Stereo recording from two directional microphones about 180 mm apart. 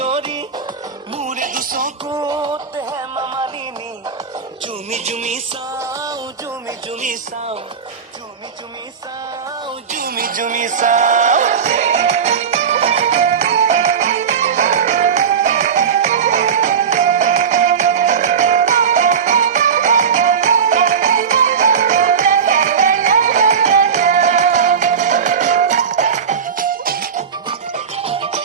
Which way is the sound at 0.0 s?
35° right (ahead or behind).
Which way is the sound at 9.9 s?
55° right (ahead or behind).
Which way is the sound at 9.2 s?
20° right (ahead or behind).